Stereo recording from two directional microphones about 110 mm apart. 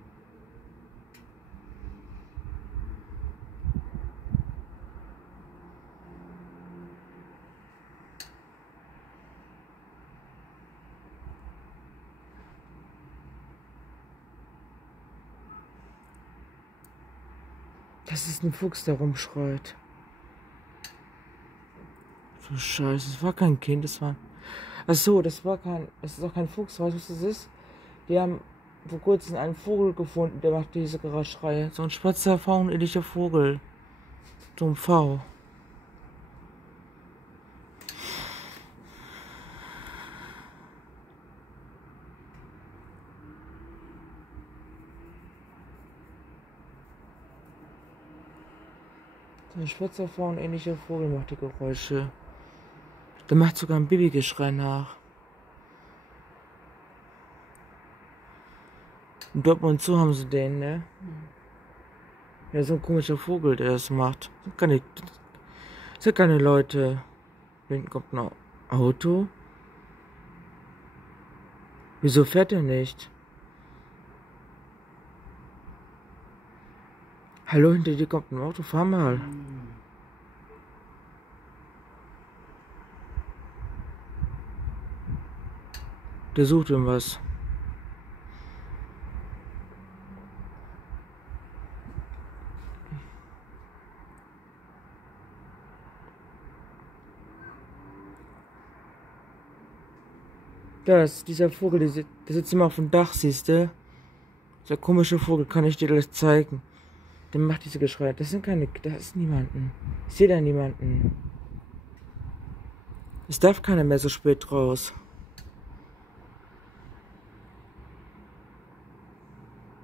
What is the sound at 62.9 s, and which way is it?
Speech, 60° right (ahead or behind).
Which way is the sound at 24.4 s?
50° right (ahead or behind).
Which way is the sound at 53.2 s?
65° right (ahead or behind).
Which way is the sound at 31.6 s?
60° right (ahead or behind).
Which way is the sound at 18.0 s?
40° right (ahead or behind).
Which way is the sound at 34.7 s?
65° right (ahead or behind).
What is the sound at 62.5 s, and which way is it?
Speech, 45° right (ahead or behind).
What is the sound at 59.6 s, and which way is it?
Speech, 90° right.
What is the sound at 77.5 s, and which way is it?
Speech, 40° right (ahead or behind).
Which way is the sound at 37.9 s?
90° right.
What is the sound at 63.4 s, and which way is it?
Speech, 75° right (ahead or behind).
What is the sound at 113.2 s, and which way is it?
Speech, 75° right (ahead or behind).